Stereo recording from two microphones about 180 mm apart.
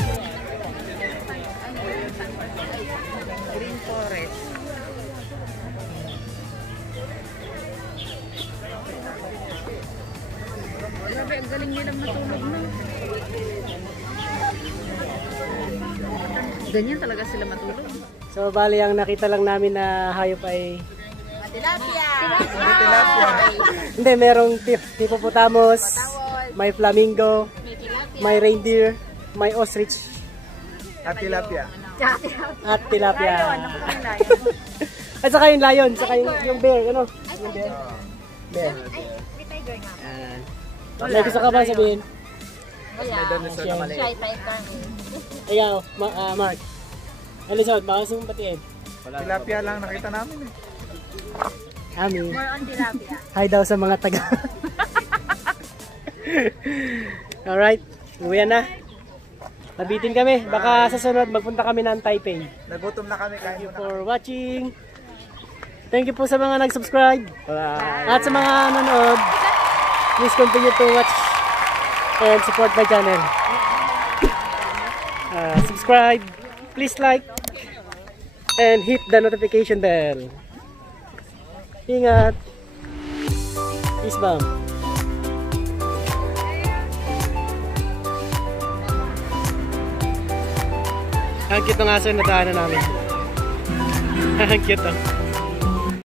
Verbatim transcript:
Green Forest. Grabe, ang galing nilang matulog, no? Ganyan talaga sila matulog. So, bali, ang nakita lang namin na hayop ay tilapia. Tilapia. Hindi, merong hippopotamus, may flamingo, may reindeer, may ostrich. At tilapia. At tilapia. At saka yung lion, saka yung, yung bear, ano? Yung bear. Bear. May tiger nga. May gusto ka ba sabihin? Shy tiger. Ikaw, uh, Mark. Ano sa'yo? Baka gusto mong patiin? Tilapia lang nakita namin eh. Amin. More on tilapia. Hi daw sa mga taga. Alright, uwian na. Nabitin kami. Baka sa sunod magpunta kami ng Taipei. Nagutom na kami. Thank you for watching. Thank you po sa mga nag-subscribe. At sa mga nanonood. Please continue to watch and support my channel. Uh, subscribe, please like, and hit the notification bell. Ingat. Peace bomb. Ang cute ng aso na daanan namin. Ang cute oh.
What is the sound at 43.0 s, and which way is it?
Speech, 25° left (ahead or behind).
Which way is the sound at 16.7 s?
75° left (ahead or behind).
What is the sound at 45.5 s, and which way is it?
Speech, 30° right (ahead or behind).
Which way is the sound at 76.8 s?
Centre (ahead or behind).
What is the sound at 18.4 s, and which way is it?
Speech, 15° right (ahead or behind).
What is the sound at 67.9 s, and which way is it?
Speech, 10° right (ahead or behind).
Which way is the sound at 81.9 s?
5° left (ahead or behind).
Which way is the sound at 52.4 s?
10° left (ahead or behind).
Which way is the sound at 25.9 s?
25° left (ahead or behind).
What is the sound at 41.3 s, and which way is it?
Speech, 25° right (ahead or behind).